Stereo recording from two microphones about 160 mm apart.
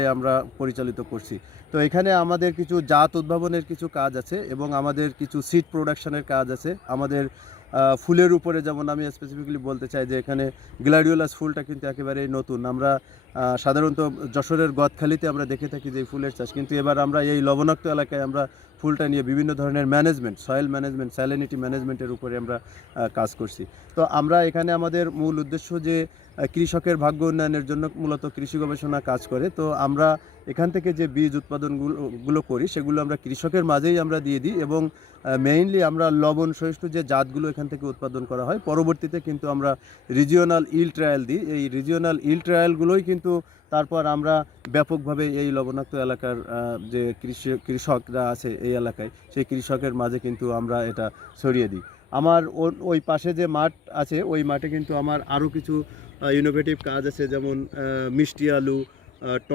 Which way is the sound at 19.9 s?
25° right (ahead or behind).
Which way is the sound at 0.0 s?
25° right (ahead or behind).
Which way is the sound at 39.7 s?
20° right (ahead or behind).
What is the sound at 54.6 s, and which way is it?
Speech, 60° right (ahead or behind).